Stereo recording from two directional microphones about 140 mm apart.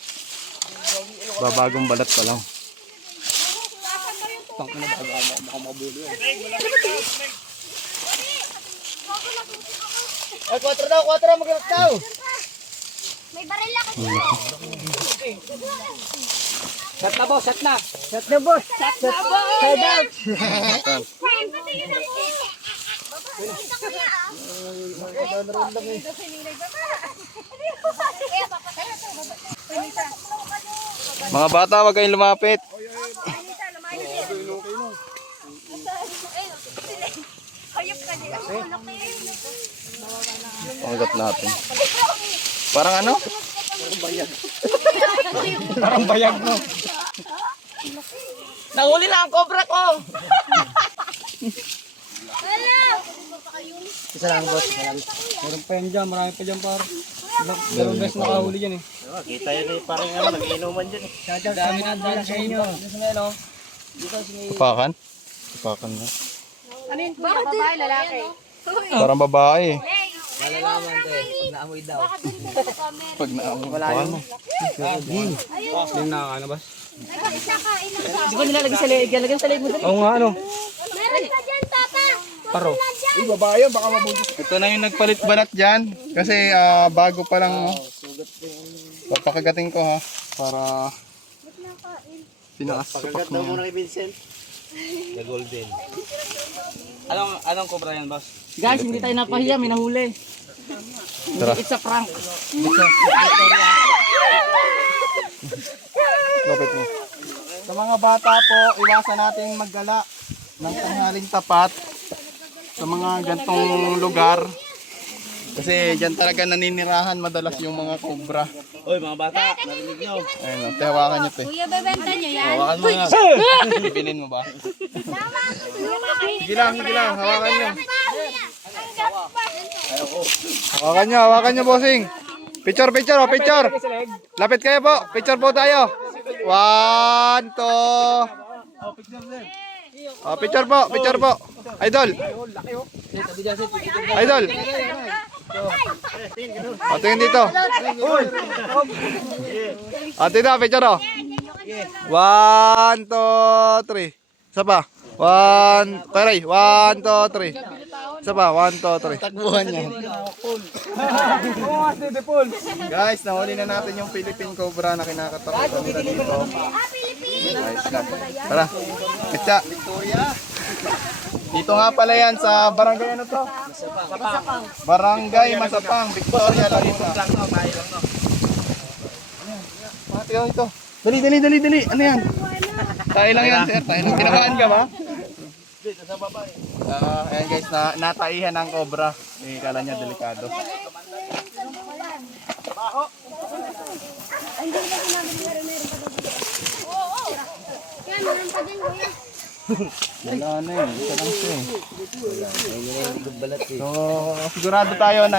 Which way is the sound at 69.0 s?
55° left (ahead or behind).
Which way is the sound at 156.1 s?
10° right (ahead or behind).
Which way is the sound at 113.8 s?
10° left (ahead or behind).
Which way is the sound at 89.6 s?
90° left.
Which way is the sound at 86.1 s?
90° left.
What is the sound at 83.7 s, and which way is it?
Speech, 35° right (ahead or behind).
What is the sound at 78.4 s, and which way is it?
Speech, 25° right (ahead or behind).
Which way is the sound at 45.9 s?
60° left (ahead or behind).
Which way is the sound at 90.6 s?
55° left (ahead or behind).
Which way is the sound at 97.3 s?
50° right (ahead or behind).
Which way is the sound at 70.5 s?
40° right (ahead or behind).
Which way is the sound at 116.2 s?
75° left (ahead or behind).